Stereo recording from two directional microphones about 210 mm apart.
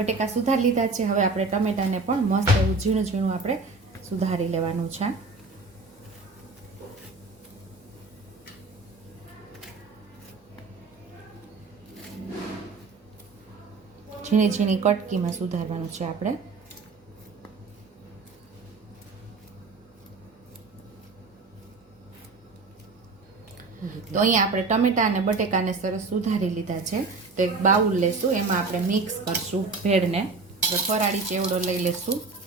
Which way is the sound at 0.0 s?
35° right (ahead or behind).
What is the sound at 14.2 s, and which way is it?
A woman's voice, 35° right (ahead or behind).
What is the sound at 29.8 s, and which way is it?
A woman's voice, 30° right (ahead or behind).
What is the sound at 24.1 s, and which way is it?
A woman's voice, 35° right (ahead or behind).